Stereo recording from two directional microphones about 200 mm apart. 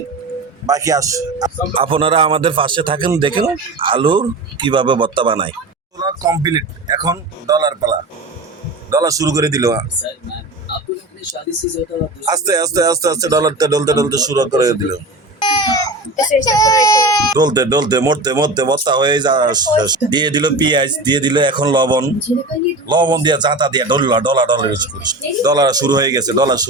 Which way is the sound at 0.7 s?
15° right (ahead or behind).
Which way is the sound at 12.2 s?
20° right (ahead or behind).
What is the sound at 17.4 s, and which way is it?
Speech, 20° right (ahead or behind).